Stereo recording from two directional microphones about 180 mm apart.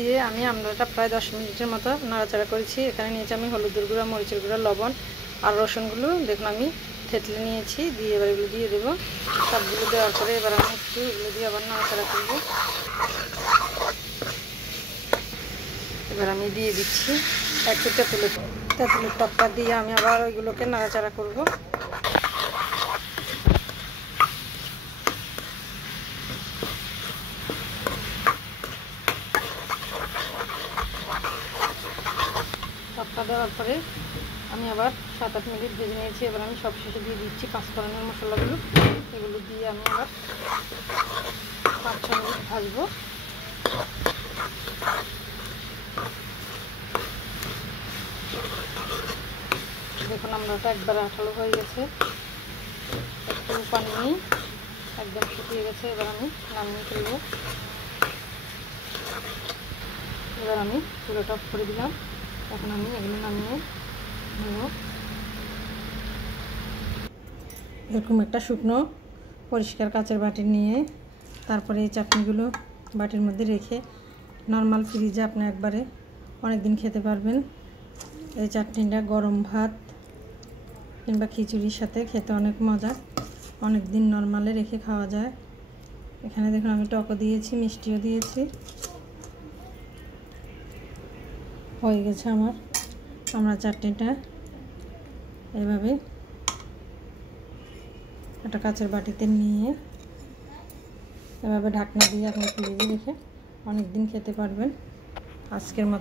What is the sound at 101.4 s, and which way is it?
A woman's voice, 30° right (ahead or behind).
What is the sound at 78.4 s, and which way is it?
A woman's voice, 35° right (ahead or behind).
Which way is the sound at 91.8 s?
30° right (ahead or behind).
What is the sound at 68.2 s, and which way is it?
A woman's voice, 35° right (ahead or behind).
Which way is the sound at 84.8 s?
40° right (ahead or behind).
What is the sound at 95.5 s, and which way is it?
Speech, 35° right (ahead or behind).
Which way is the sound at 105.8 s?
15° right (ahead or behind).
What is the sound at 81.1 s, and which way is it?
A woman's voice, 35° right (ahead or behind).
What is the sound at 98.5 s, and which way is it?
Speech, 35° right (ahead or behind).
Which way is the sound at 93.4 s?
30° right (ahead or behind).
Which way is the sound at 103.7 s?
25° right (ahead or behind).